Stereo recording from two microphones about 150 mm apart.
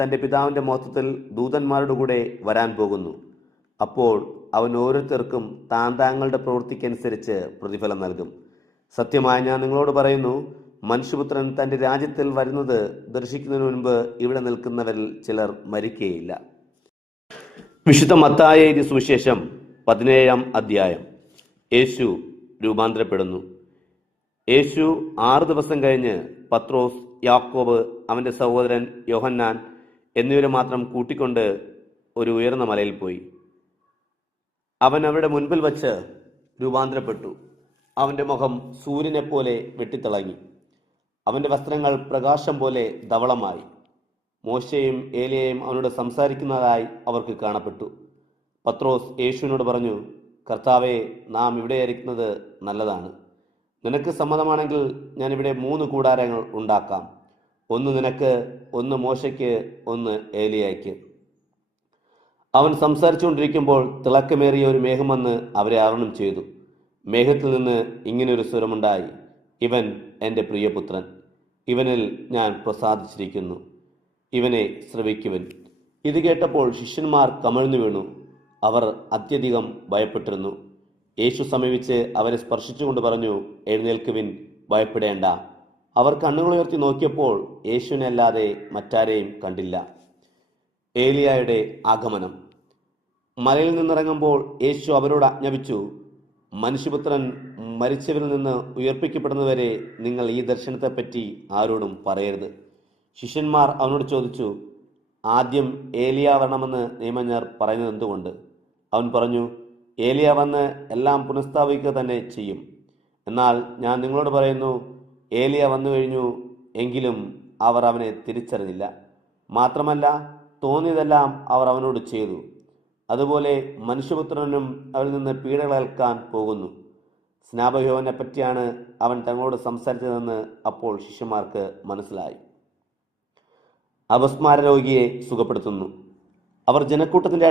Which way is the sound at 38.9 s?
35° right (ahead or behind).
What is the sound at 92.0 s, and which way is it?
A man's voice, 35° right (ahead or behind).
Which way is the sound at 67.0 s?
30° right (ahead or behind).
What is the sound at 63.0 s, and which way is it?
A man's voice, 30° right (ahead or behind).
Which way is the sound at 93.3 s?
35° right (ahead or behind).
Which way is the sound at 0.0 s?
20° left (ahead or behind).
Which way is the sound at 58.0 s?
30° right (ahead or behind).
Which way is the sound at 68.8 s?
30° right (ahead or behind).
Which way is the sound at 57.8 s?
45° right (ahead or behind).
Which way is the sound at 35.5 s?
10° right (ahead or behind).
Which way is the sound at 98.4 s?
60° right (ahead or behind).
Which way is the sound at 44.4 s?
30° right (ahead or behind).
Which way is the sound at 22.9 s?
10° left (ahead or behind).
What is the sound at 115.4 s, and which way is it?
A man's voice, 40° right (ahead or behind).